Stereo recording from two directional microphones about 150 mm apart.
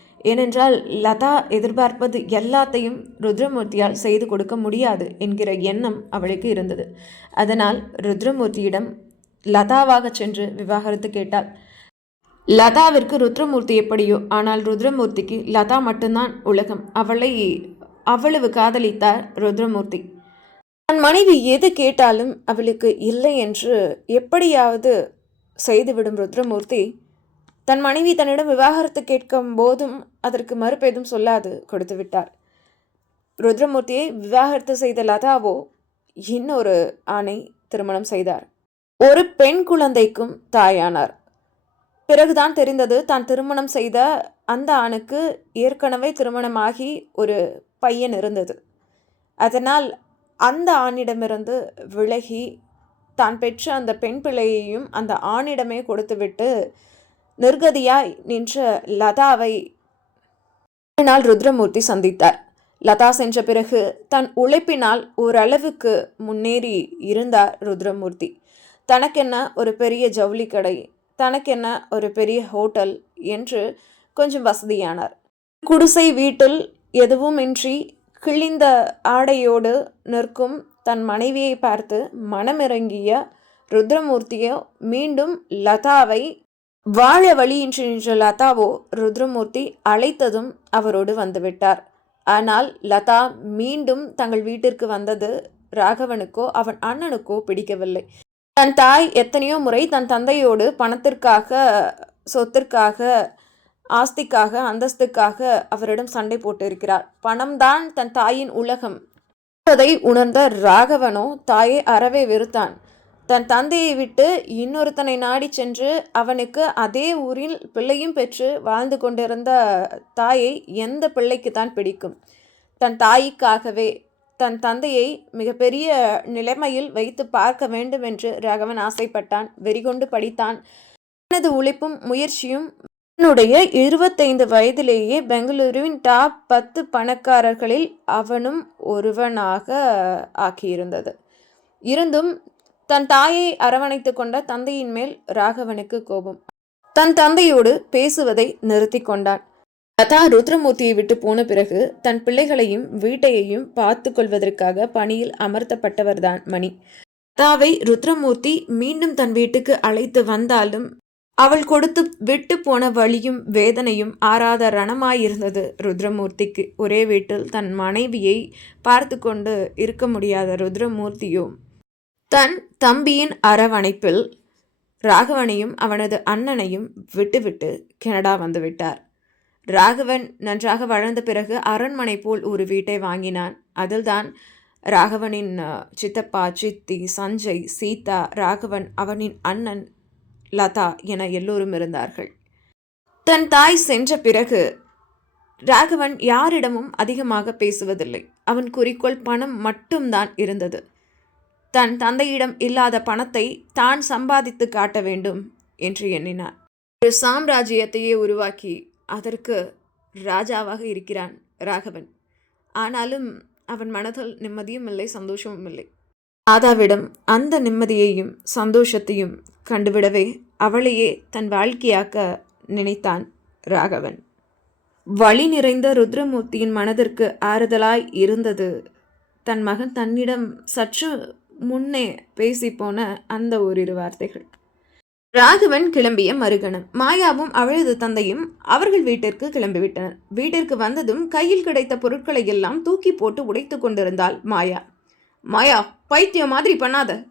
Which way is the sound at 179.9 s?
15° left (ahead or behind).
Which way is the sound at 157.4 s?
25° left (ahead or behind).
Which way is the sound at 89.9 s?
15° left (ahead or behind).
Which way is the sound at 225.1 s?
10° left (ahead or behind).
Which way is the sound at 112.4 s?
15° left (ahead or behind).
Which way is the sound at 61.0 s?
15° left (ahead or behind).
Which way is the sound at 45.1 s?
15° left (ahead or behind).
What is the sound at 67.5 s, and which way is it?
A woman's voice, 15° left (ahead or behind).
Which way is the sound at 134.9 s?
15° left (ahead or behind).